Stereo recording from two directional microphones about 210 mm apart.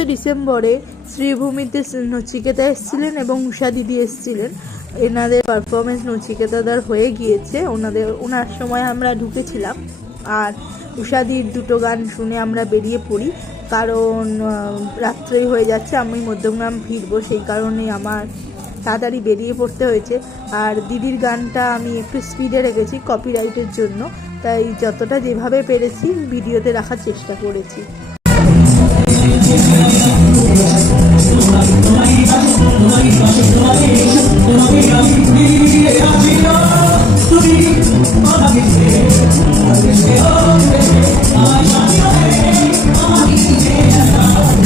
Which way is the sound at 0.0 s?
25° left (ahead or behind).